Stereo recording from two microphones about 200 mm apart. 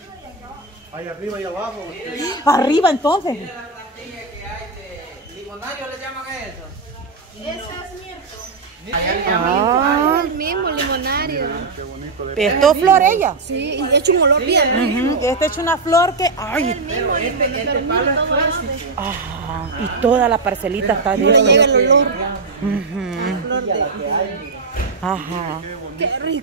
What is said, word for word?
Hay arriba y abajo. Arriba entonces. Mira la plantilla que hay de limonario, ¿le llaman a eso? Eso es mirto. Ah, es el mismo limonario. Qué bonito. ¿Esto es flor ella? Sí, y hecho un olor bien. Uh -huh. Este es una flor que... Ay, el mismo, este, este, este palo es clásico. Ah, y toda la parcelita está de esto. llega el olor. Uh -huh. La flor de... Ajá. Qué rico.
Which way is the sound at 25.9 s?
60° right (ahead or behind).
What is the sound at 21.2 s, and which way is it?
A woman's voice, 60° right (ahead or behind).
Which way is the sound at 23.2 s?
60° right (ahead or behind).